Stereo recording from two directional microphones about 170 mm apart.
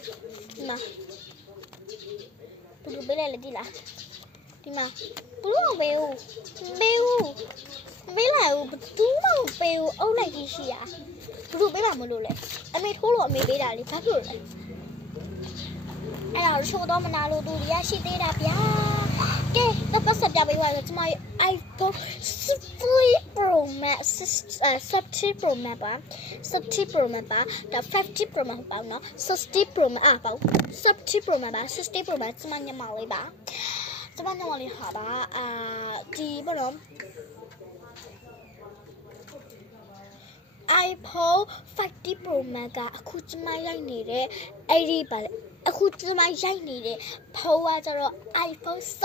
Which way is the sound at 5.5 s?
30° left (ahead or behind).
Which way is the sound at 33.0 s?
35° left (ahead or behind).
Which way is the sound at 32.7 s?
35° left (ahead or behind).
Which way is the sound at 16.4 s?
30° left (ahead or behind).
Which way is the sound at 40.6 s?
30° left (ahead or behind).